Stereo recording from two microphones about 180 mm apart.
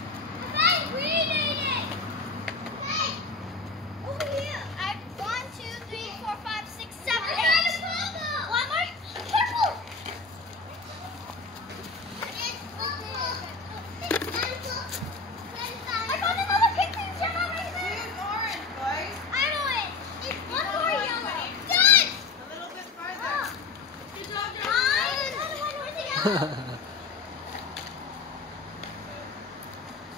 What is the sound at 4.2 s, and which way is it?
Children playing, centre (ahead or behind).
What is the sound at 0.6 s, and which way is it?
Children playing, 65° right (ahead or behind).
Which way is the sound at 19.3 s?
20° right (ahead or behind).